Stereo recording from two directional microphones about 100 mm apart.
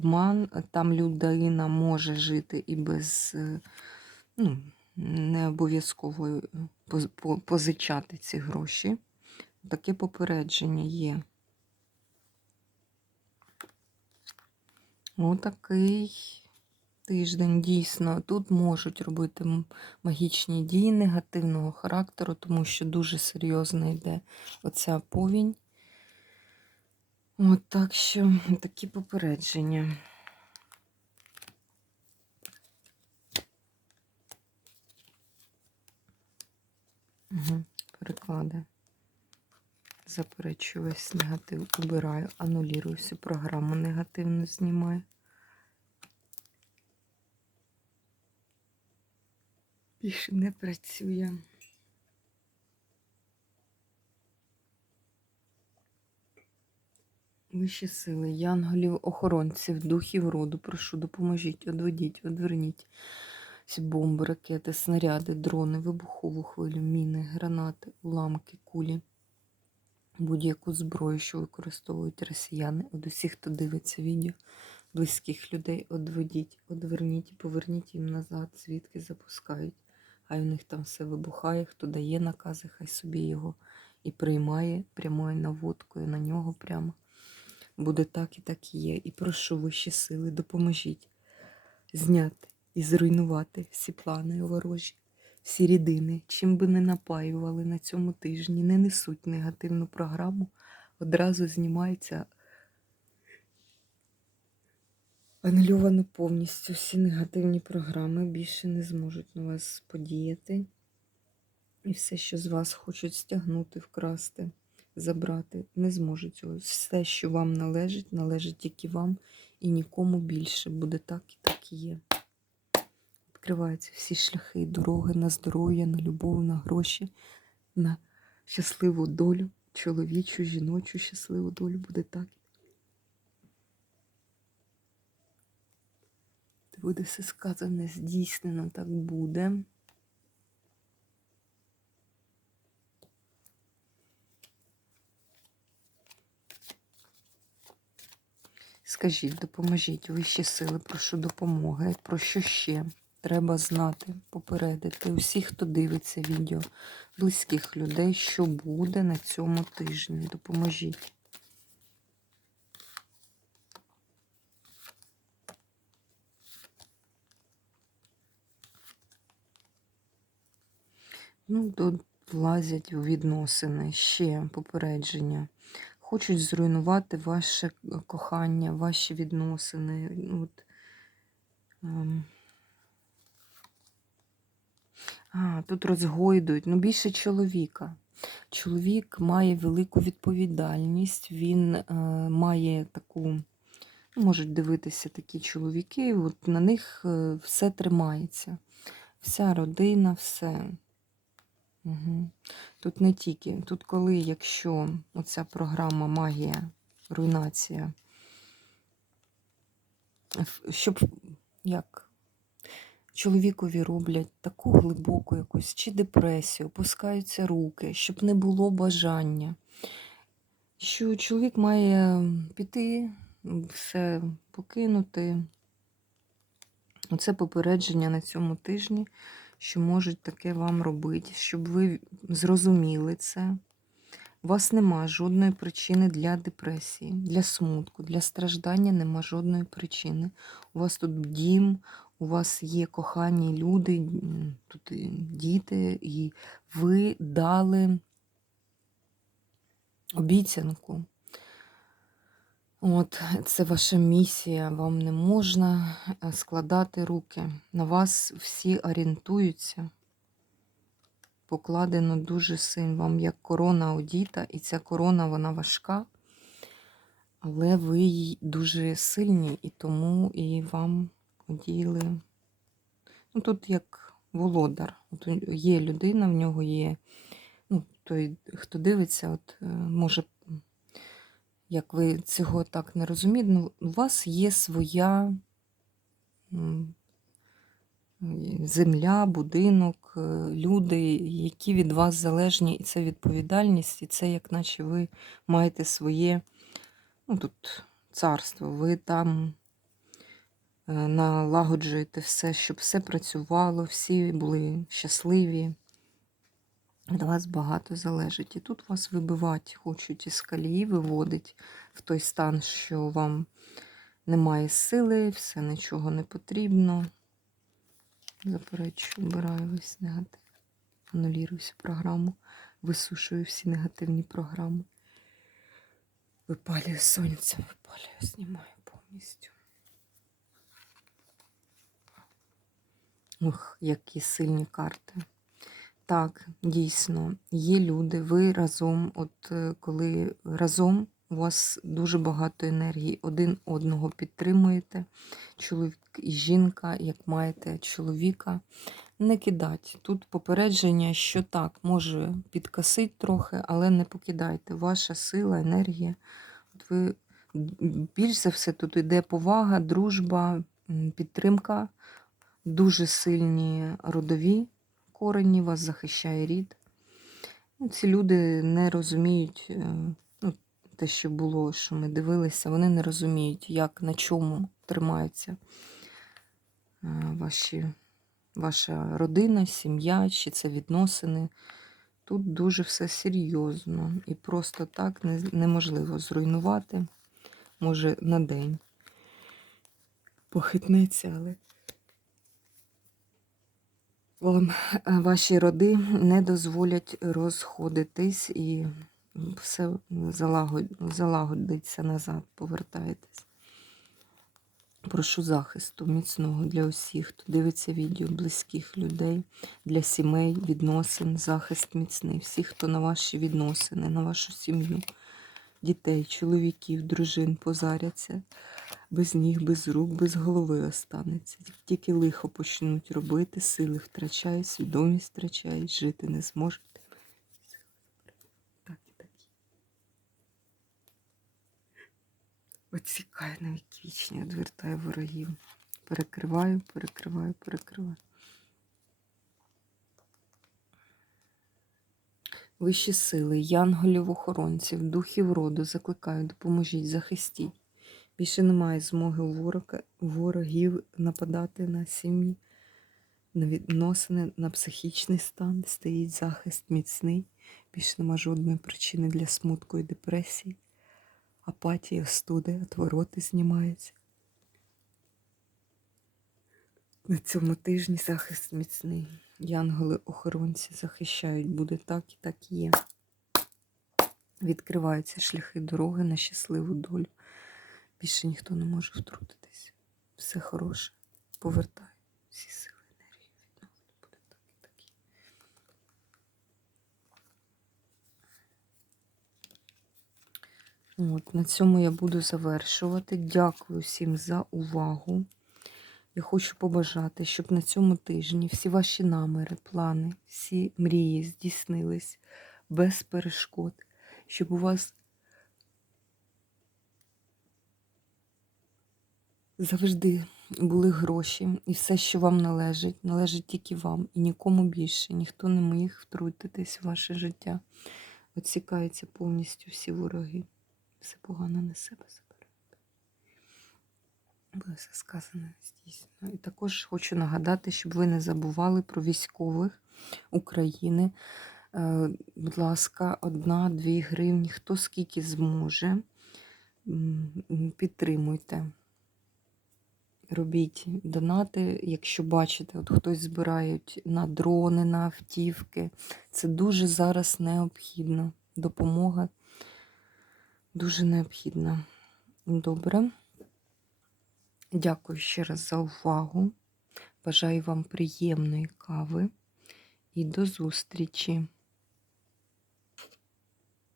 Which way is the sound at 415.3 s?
55° right (ahead or behind).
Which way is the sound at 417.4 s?
65° right (ahead or behind).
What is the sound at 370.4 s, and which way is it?
Speech, 30° right (ahead or behind).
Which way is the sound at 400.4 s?
45° right (ahead or behind).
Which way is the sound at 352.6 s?
90° right.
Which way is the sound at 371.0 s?
55° right (ahead or behind).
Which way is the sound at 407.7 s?
75° right (ahead or behind).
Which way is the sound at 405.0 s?
80° right.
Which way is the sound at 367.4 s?
40° right (ahead or behind).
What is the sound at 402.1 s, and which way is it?
Speech, 35° right (ahead or behind).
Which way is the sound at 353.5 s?
55° right (ahead or behind).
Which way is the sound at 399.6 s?
45° right (ahead or behind).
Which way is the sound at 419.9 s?
55° right (ahead or behind).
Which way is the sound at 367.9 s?
35° right (ahead or behind).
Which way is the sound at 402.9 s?
45° right (ahead or behind).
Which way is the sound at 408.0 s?
60° right (ahead or behind).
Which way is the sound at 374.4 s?
40° right (ahead or behind).